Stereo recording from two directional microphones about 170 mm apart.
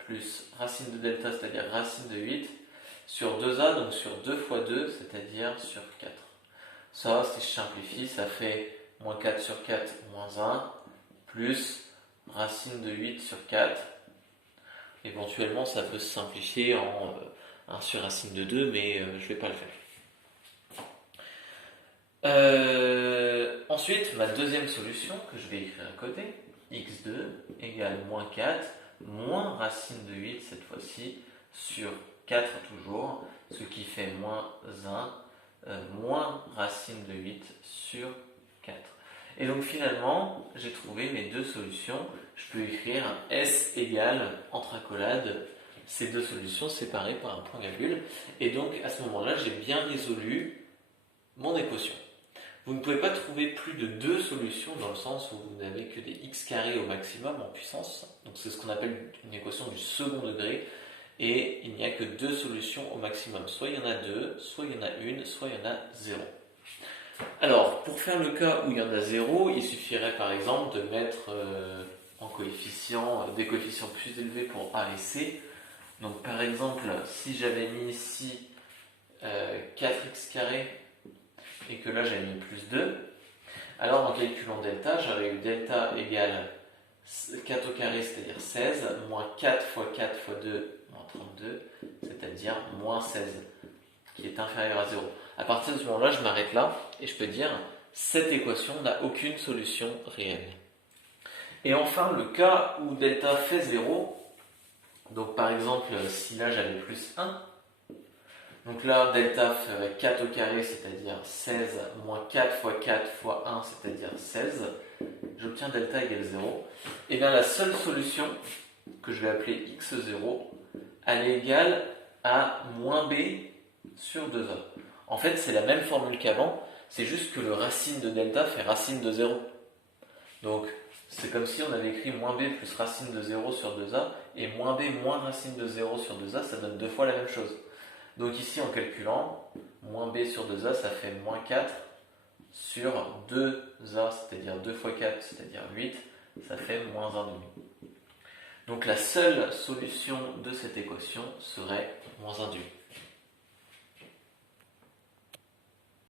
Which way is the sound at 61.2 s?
35° right (ahead or behind).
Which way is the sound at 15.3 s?
35° right (ahead or behind).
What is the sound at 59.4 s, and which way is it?
Speech, 25° right (ahead or behind).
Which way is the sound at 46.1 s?
25° right (ahead or behind).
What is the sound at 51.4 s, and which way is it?
A man's voice, 35° right (ahead or behind).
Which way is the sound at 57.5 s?
35° right (ahead or behind).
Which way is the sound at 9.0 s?
25° right (ahead or behind).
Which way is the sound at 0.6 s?
20° right (ahead or behind).